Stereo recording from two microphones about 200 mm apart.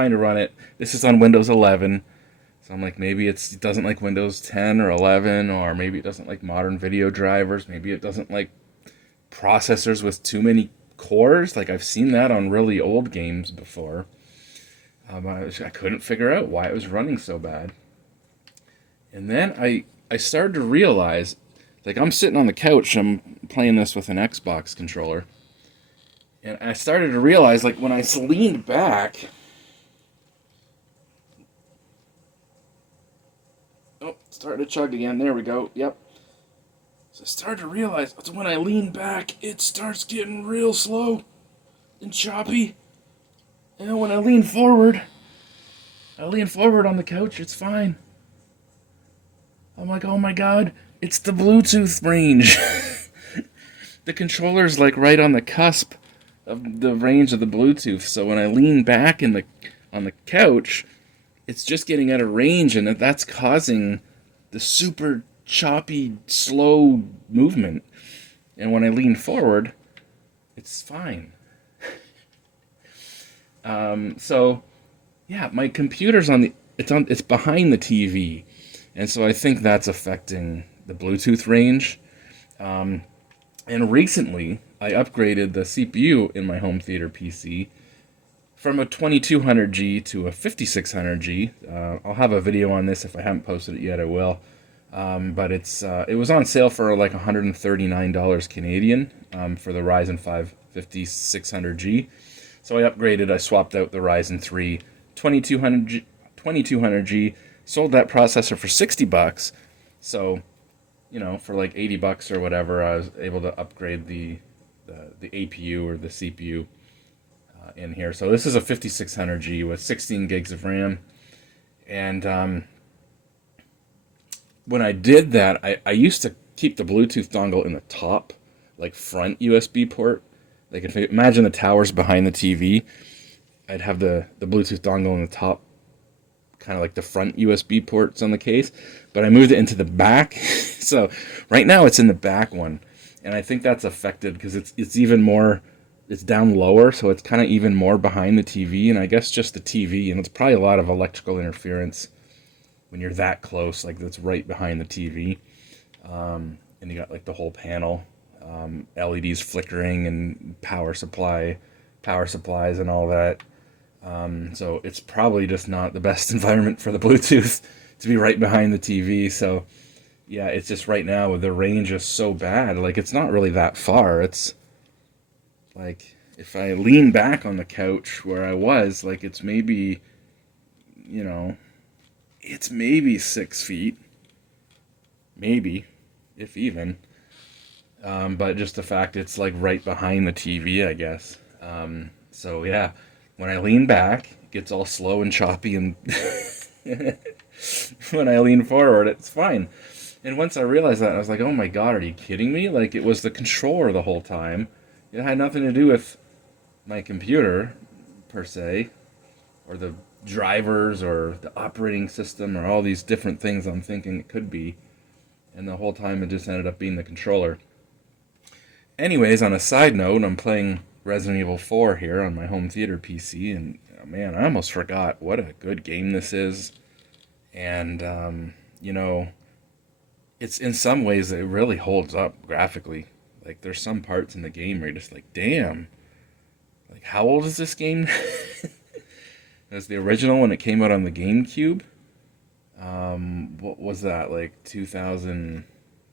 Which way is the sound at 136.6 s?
50° right (ahead or behind).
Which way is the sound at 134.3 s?
50° right (ahead or behind).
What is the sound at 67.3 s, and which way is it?
Speech, 55° right (ahead or behind).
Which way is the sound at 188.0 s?
55° right (ahead or behind).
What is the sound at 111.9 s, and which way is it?
Speech, 55° right (ahead or behind).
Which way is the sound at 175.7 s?
55° right (ahead or behind).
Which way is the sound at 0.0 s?
55° right (ahead or behind).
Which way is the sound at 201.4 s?
55° right (ahead or behind).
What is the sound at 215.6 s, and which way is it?
A man's voice, 55° right (ahead or behind).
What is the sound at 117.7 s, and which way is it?
Speech, 55° right (ahead or behind).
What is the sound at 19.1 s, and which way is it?
Speech, 55° right (ahead or behind).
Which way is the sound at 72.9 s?
50° right (ahead or behind).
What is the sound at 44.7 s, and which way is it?
Speech, 40° right (ahead or behind).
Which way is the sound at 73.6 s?
55° right (ahead or behind).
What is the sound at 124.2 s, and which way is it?
Speech, 55° right (ahead or behind).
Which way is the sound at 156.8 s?
55° right (ahead or behind).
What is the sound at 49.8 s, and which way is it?
Speech, 55° right (ahead or behind).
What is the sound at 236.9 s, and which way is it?
Speech, 55° right (ahead or behind).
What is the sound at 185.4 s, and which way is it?
Speech, 50° right (ahead or behind).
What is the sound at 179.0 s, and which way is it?
Speech, 55° right (ahead or behind).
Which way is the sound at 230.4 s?
60° right (ahead or behind).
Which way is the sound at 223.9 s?
60° right (ahead or behind).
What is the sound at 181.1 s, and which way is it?
Speech, 55° right (ahead or behind).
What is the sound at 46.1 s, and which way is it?
Speech, 55° right (ahead or behind).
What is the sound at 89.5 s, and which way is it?
Speech, 55° right (ahead or behind).